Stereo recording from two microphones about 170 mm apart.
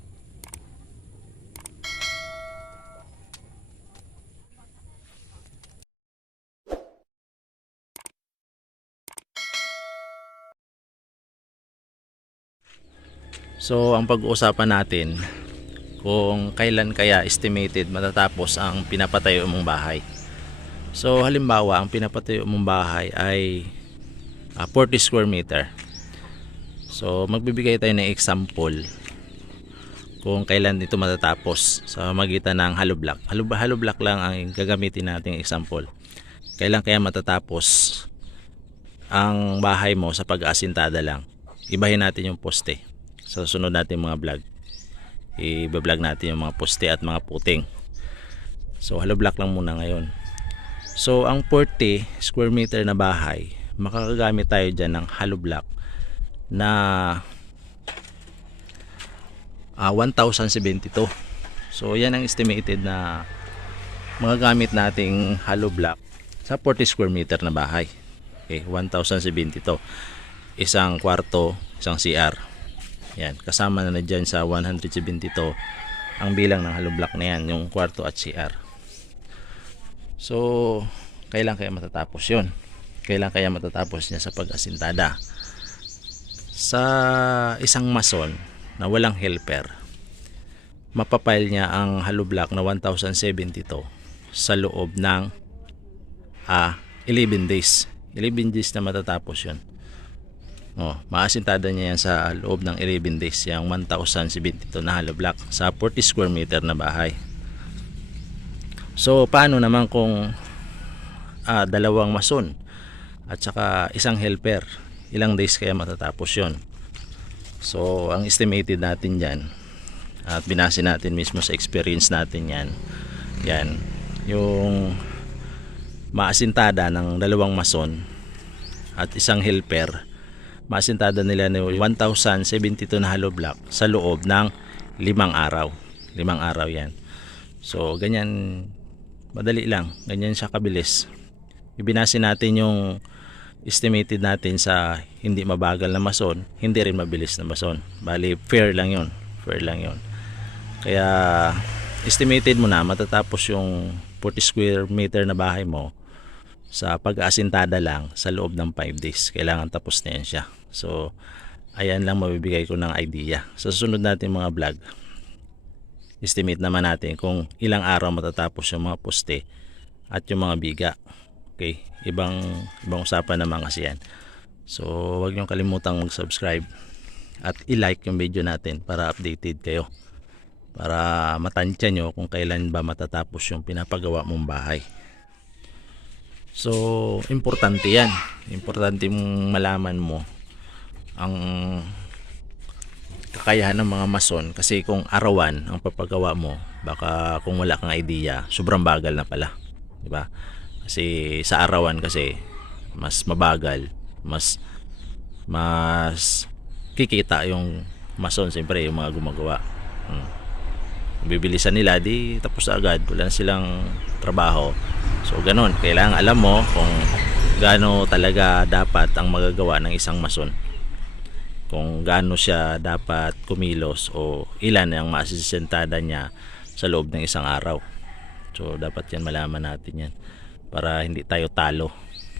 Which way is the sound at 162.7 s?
Centre (ahead or behind).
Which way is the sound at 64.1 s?
10° left (ahead or behind).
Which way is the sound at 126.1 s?
Centre (ahead or behind).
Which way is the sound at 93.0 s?
Centre (ahead or behind).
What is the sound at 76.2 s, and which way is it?
Speech, 10° right (ahead or behind).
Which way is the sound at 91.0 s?
Centre (ahead or behind).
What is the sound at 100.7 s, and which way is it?
Speech, 5° right (ahead or behind).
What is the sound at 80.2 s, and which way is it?
Speech, centre (ahead or behind).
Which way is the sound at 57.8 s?
20° left (ahead or behind).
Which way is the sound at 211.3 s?
Centre (ahead or behind).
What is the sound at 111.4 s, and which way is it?
Speech, 10° right (ahead or behind).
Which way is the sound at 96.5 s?
5° left (ahead or behind).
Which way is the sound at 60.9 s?
20° left (ahead or behind).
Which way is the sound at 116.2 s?
5° right (ahead or behind).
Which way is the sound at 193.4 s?
Centre (ahead or behind).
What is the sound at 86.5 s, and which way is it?
Speech, centre (ahead or behind).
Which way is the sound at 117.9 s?
5° right (ahead or behind).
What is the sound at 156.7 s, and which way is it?
Speech, centre (ahead or behind).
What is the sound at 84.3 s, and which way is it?
Speech, centre (ahead or behind).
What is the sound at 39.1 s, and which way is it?
Speech, centre (ahead or behind).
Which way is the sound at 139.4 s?
Centre (ahead or behind).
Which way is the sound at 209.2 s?
10° left (ahead or behind).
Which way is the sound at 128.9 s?
5° right (ahead or behind).